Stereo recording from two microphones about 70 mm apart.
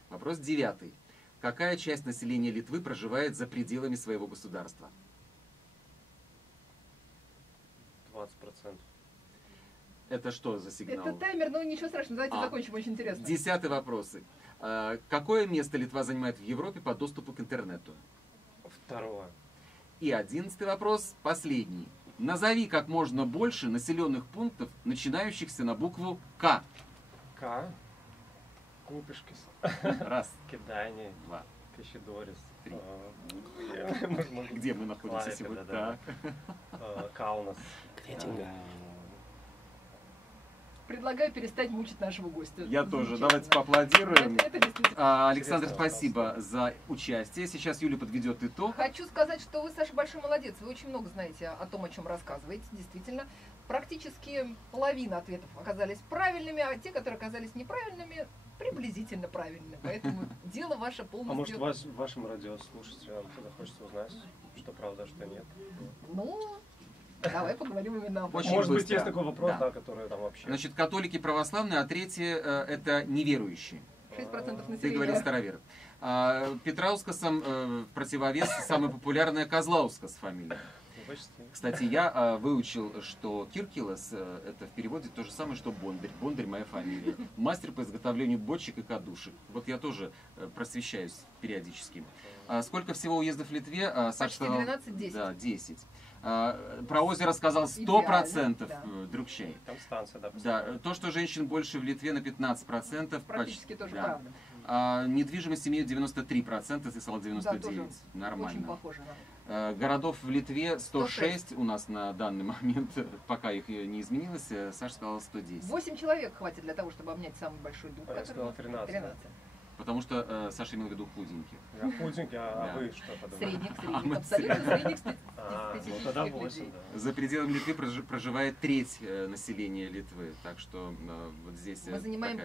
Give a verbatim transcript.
Вопрос девятый. Какая часть населения Литвы проживает за пределами своего государства? двадцать процентов. Это что за сигнал? Это таймер, но ничего страшного. Давайте а, закончим, очень интересно. Десятый вопрос. Какое место Литва занимает в Европе по доступу к интернету? Второе. И одиннадцатый вопрос, последний. Назови как можно больше населенных пунктов, начинающихся на букву К. К. Купишкис. Раз. Кидание. Два. Кашидорис. Три. Где мы находимся сегодня? Каунас. Предлагаю перестать мучить нашего гостя. Я тоже. Давайте поаплодируем. Это, это а, Александр, спасибо за участие. Сейчас Юля подведет итог. Хочу сказать, что вы, Саша, большой молодец. Вы очень много знаете о том, о чем рассказываете. Действительно, практически половина ответов оказались правильными, а те, которые оказались неправильными, приблизительно правильными. Поэтому дело ваше полностью... А может, вас, вашим радиослушателям захочется узнать, что правда, что нет? Ну... Давай поговорим именно об этом. Может быть, есть такой вопрос, да. Да, который там вообще... Значит, католики православные, а третье э, это неверующие. шесть процентов населения. Ты говорил староверы. А, Петраускасом э, противовес самая популярная Козлаускас фамилия. Кстати, я э, выучил, что Киркилос э, это в переводе то же самое, что Бондарь. Бондарь моя фамилия. Мастер по изготовлению бочек и кадушек. Вот я тоже э, просвещаюсь периодически. А сколько всего уездов в Литве? А, Саша, почти двенадцать-десять. Да, десять. А, про озеро сказал сто процентов, да. Друкчай. Там станция, да, да. То, что женщин больше в Литве на пятнадцать процентов. Практически почти, тоже да. Правда. А, недвижимость имеют девяносто три процента, ты сказал девяносто девять процентов. Да, нормально. Очень похоже, да. А, городов в Литве сто шесть, сто шесть у нас на данный момент, пока их не изменилось. Саша сказала сто десять. восемь человек хватит для того, чтобы обнять самый большой дуб. Я сказала тринадцать. тринадцать. Потому что э, Саша имел в виду худеньких. Я худенький, а да. Вы что подумали? Средних, средних, абсолютно средних статистических людей. За пределами Литвы проживает треть населения Литвы, так что э, вот здесь... Мы занимаем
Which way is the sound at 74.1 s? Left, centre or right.
Centre.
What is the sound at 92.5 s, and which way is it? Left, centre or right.
Speech, centre.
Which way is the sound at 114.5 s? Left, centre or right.
Centre.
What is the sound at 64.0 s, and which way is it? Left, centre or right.
A man's voice, centre.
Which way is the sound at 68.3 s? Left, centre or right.
Centre.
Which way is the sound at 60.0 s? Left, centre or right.
Centre.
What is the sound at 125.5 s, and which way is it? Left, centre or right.
A man's voice, centre.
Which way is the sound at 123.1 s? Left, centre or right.
Centre.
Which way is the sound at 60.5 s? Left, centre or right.
Centre.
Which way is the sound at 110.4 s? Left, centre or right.
Centre.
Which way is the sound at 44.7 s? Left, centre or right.
Centre.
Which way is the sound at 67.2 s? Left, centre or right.
Centre.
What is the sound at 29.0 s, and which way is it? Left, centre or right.
Speech, centre.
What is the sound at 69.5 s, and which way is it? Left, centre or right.
Speech, centre.